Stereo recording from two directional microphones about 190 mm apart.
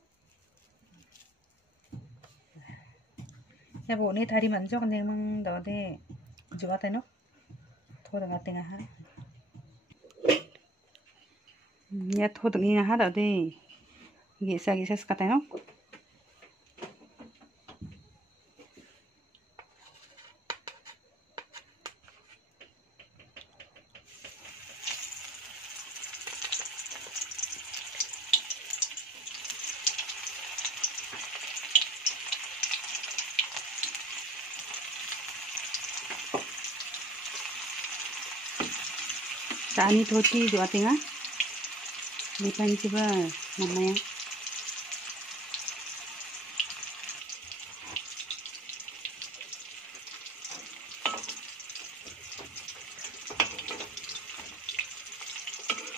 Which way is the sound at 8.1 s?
70° left (ahead or behind).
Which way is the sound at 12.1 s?
5° right (ahead or behind).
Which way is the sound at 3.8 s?
65° left (ahead or behind).